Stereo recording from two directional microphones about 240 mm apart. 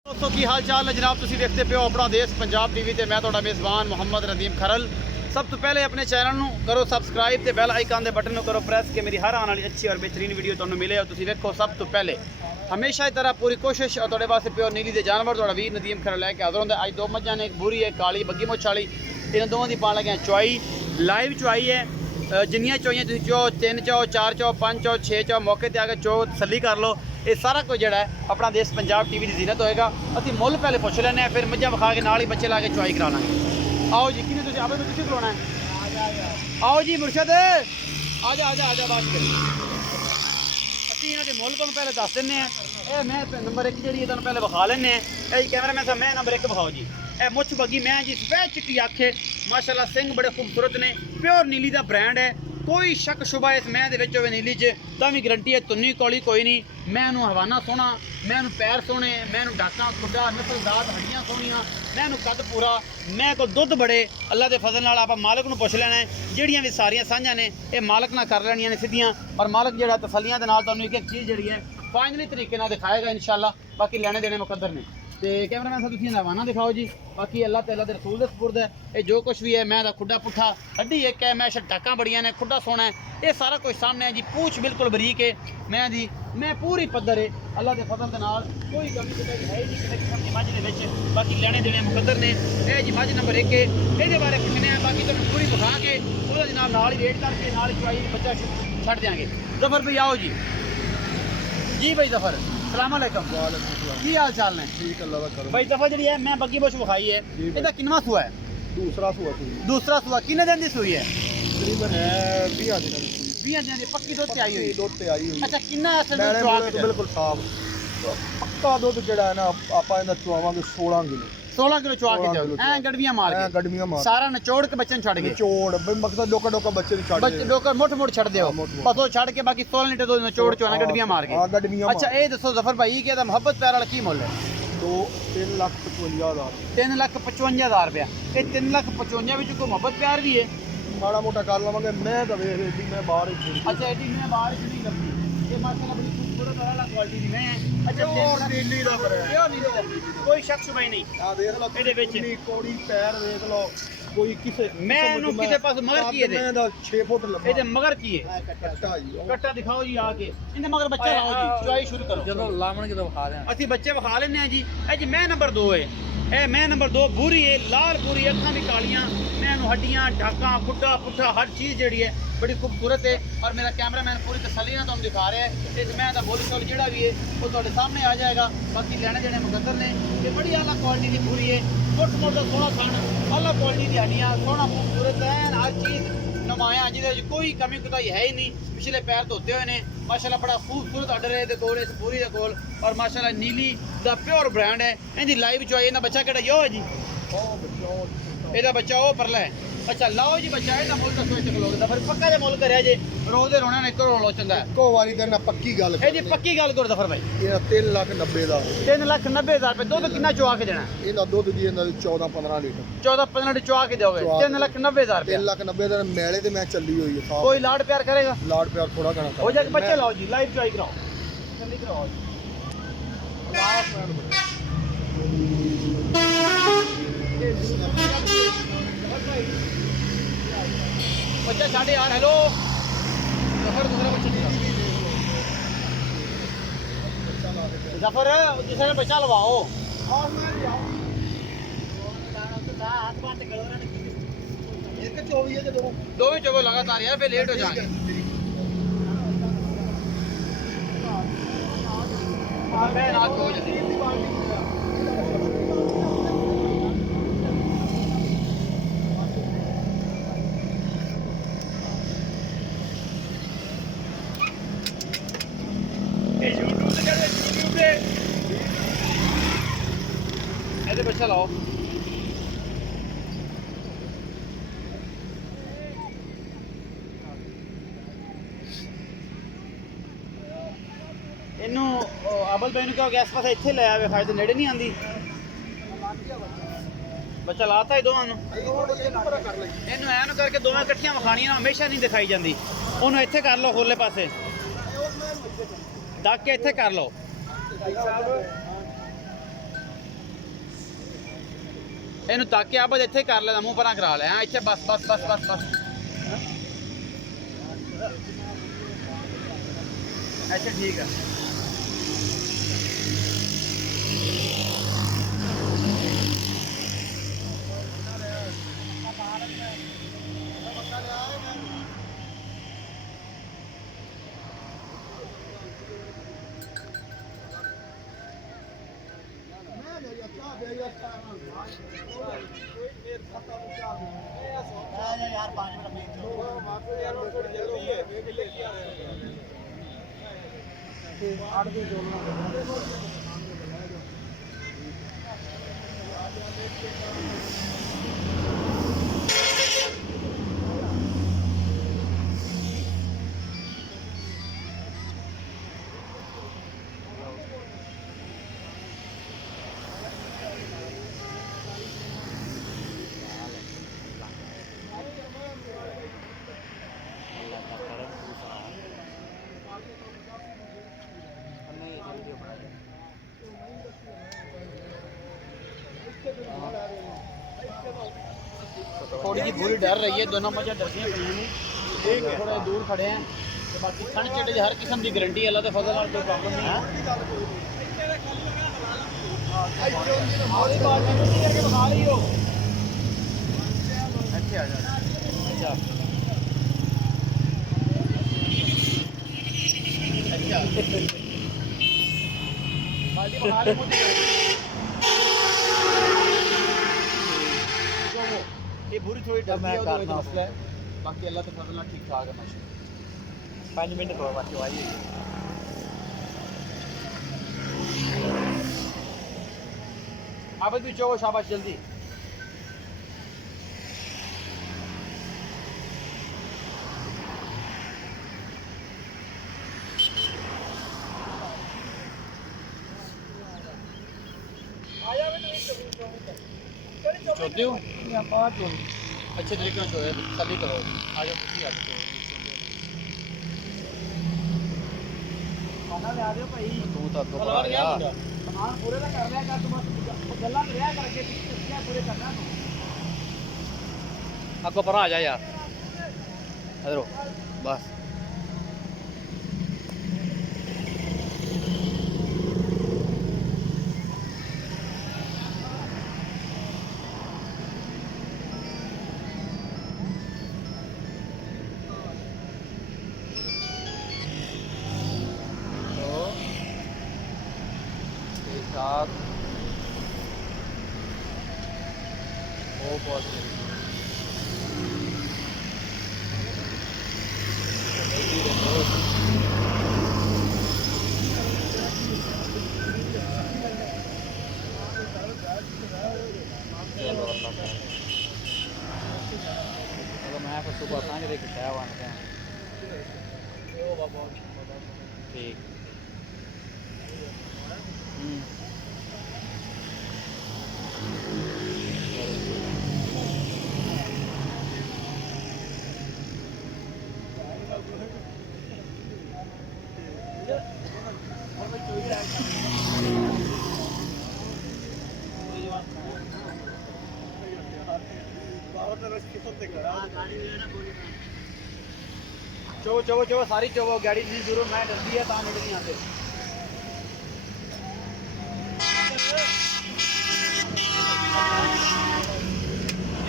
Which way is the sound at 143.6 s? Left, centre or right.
Centre.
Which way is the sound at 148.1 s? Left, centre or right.
Left.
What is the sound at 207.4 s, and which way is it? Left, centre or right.
Speech, centre.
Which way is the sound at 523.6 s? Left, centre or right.
Right.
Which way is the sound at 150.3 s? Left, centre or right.
Left.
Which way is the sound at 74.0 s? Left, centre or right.
Centre.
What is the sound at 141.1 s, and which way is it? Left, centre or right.
Speech, centre.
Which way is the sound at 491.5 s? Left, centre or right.
Right.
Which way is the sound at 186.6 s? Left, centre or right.
Left.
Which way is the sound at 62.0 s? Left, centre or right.
Left.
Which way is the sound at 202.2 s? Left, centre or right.
Left.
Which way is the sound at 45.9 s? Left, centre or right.
Centre.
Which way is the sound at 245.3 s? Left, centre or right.
Right.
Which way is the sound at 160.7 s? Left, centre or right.
Left.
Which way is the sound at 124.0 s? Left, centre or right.
Centre.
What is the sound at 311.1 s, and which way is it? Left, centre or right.
Vehicle, right.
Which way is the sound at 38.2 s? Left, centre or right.
Right.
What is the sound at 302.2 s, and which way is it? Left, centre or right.
Speech, left.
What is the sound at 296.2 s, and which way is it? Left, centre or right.
Speech, left.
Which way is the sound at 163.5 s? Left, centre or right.
Left.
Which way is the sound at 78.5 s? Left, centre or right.
Left.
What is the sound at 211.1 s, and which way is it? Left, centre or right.
Speech, centre.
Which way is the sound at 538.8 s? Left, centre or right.
Left.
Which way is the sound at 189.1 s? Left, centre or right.
Left.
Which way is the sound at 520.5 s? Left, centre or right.
Right.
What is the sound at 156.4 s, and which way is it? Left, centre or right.
A man's voice, left.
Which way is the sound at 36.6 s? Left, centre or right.
Centre.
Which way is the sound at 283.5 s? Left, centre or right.
Left.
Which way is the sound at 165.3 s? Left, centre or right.
Left.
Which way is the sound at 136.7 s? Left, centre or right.
Centre.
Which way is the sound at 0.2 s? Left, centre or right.
Centre.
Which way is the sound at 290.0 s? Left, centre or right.
Left.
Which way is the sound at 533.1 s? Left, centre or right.
Left.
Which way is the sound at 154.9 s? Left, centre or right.
Left.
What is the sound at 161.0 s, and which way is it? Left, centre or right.
Speech, centre.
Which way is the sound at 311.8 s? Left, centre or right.
Right.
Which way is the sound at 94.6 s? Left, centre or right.
Left.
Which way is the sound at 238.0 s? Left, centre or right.
Left.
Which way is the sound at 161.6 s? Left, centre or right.
Left.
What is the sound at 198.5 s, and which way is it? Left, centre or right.
Speech, left.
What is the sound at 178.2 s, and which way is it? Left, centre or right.
Speech, centre.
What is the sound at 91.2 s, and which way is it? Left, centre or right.
Speech, left.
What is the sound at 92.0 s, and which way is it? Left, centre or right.
Speech, left.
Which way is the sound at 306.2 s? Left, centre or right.
Right.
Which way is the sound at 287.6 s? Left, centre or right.
Left.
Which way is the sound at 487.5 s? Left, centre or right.
Left.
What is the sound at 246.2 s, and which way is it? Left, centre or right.
Speech, left.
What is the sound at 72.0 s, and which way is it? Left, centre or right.
Speech, left.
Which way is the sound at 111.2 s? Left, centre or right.
Left.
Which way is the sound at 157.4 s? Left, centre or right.
Left.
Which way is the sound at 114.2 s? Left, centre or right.
Centre.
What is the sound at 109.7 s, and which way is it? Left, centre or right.
Speech, centre.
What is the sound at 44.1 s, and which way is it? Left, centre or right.
Speech, centre.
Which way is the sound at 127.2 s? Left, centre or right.
Centre.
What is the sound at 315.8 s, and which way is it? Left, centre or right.
Vehicle, left.